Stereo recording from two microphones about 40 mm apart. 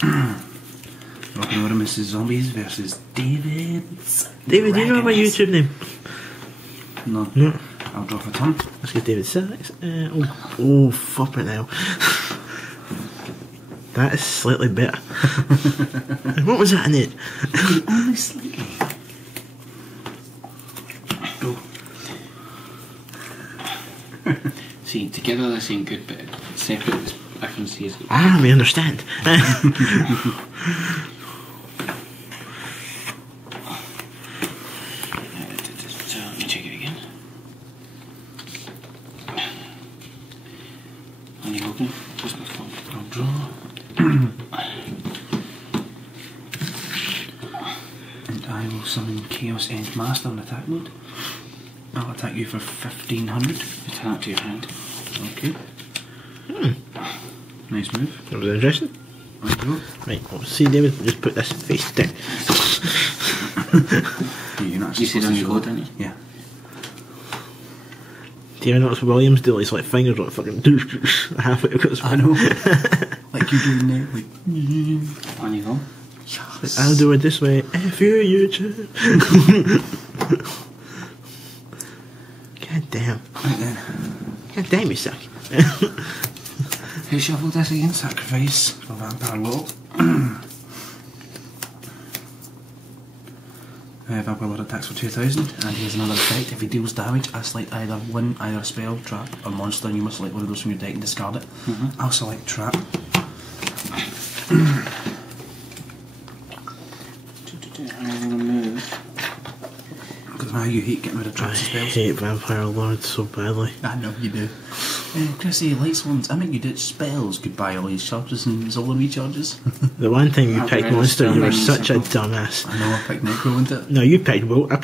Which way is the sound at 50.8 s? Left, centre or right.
Centre.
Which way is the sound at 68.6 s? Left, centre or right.
Centre.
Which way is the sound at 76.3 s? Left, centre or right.
Centre.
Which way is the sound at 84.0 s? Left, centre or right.
Centre.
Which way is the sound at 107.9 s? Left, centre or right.
Centre.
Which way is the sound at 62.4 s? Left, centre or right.
Centre.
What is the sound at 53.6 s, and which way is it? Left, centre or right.
Speech, centre.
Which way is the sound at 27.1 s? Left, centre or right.
Centre.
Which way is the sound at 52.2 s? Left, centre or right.
Centre.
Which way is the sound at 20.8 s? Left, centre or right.
Centre.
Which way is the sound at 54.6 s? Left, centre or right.
Centre.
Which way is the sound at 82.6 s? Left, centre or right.
Centre.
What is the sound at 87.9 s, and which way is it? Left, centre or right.
Speech, centre.